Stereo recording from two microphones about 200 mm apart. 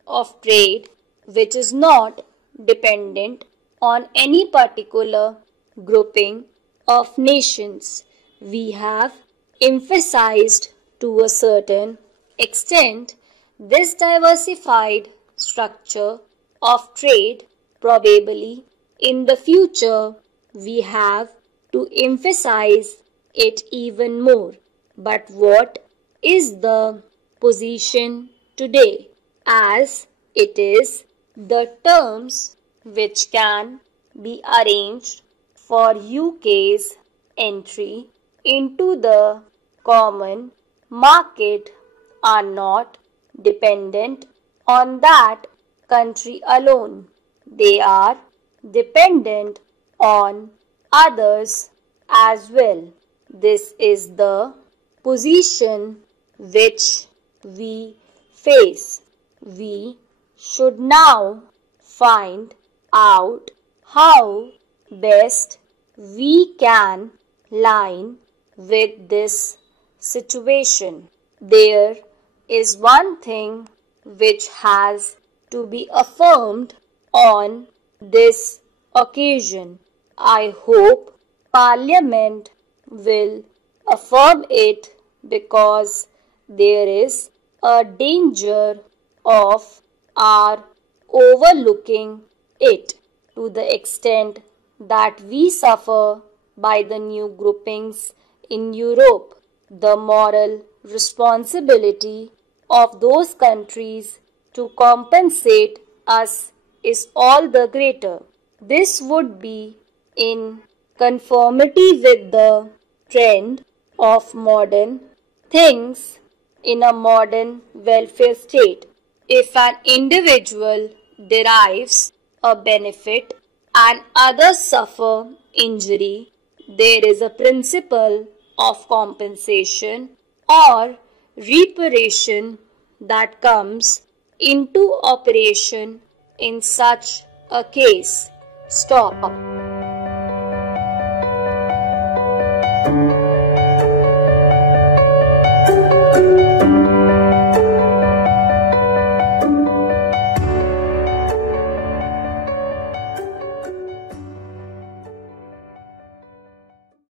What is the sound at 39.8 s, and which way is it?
A woman's voice, 15° right (ahead or behind).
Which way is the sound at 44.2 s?
15° right (ahead or behind).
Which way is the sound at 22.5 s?
25° right (ahead or behind).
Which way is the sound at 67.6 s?
20° right (ahead or behind).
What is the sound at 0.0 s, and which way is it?
A woman's voice, 20° right (ahead or behind).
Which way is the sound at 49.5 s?
20° right (ahead or behind).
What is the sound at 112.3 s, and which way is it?
A woman's voice, 20° right (ahead or behind).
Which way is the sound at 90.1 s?
25° right (ahead or behind).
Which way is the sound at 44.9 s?
15° right (ahead or behind).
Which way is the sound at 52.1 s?
20° right (ahead or behind).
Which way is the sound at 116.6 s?
20° right (ahead or behind).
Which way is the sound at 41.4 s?
15° right (ahead or behind).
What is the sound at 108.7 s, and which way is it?
Speech, 20° right (ahead or behind).